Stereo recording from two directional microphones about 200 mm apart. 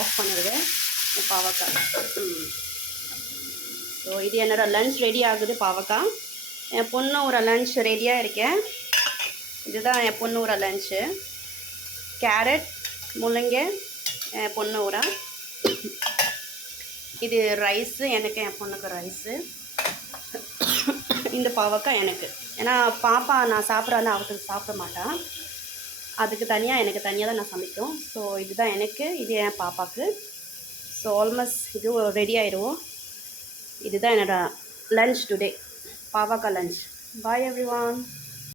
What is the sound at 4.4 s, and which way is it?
Speech, 20° right (ahead or behind).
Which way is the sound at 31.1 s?
5° right (ahead or behind).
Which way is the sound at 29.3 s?
5° right (ahead or behind).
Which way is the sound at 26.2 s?
10° right (ahead or behind).